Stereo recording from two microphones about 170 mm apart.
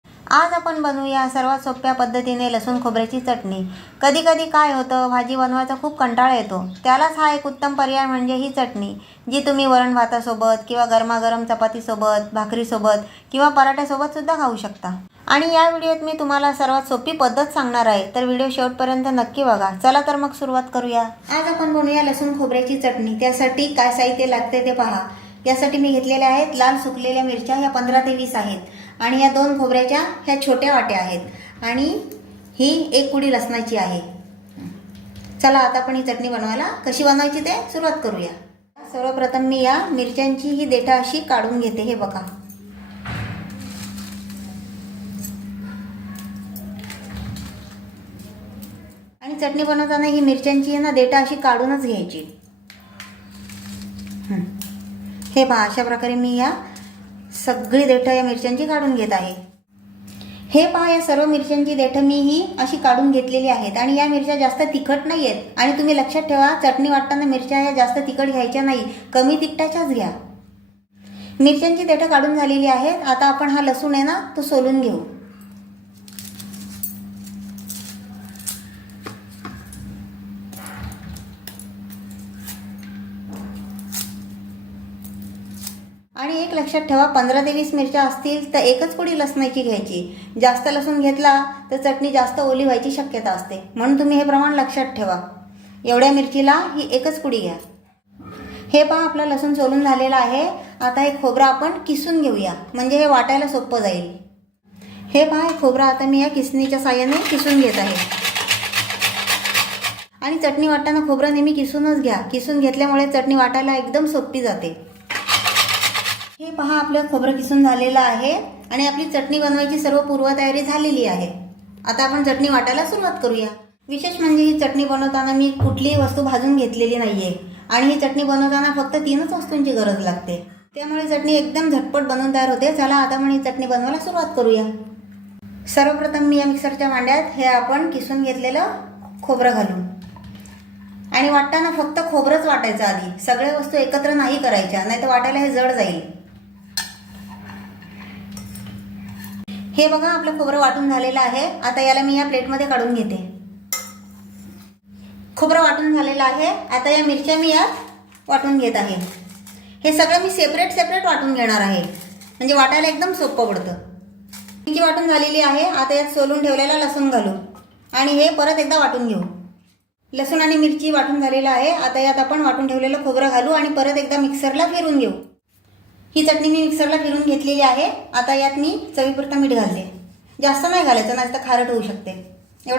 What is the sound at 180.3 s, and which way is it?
A woman's voice, 35° right (ahead or behind).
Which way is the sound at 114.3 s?
55° right (ahead or behind).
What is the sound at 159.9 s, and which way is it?
A woman's voice, 60° right (ahead or behind).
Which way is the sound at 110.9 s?
65° right (ahead or behind).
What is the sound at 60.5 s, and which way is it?
A woman's voice, 55° right (ahead or behind).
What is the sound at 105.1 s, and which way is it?
A woman's voice, 60° right (ahead or behind).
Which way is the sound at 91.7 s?
55° right (ahead or behind).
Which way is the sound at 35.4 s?
60° right (ahead or behind).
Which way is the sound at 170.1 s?
50° right (ahead or behind).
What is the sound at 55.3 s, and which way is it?
A woman's voice, 55° right (ahead or behind).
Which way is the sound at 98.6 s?
50° right (ahead or behind).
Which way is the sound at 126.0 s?
40° right (ahead or behind).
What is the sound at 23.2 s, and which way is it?
A woman's voice, 55° right (ahead or behind).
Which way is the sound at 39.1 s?
55° right (ahead or behind).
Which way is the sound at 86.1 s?
55° right (ahead or behind).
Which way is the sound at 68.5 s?
45° right (ahead or behind).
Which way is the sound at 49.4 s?
60° right (ahead or behind).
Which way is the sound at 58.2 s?
60° right (ahead or behind).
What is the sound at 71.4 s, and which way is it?
A woman's voice, 55° right (ahead or behind).